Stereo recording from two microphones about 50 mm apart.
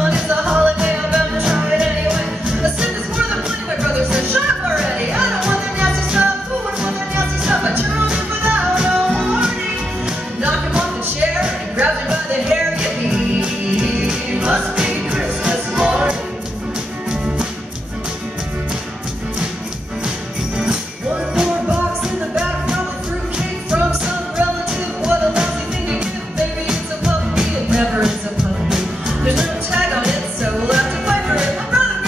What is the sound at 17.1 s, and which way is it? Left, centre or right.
Music, centre.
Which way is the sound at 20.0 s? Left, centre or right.
Centre.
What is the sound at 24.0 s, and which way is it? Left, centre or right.
Music, centre.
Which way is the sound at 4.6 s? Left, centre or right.
Centre.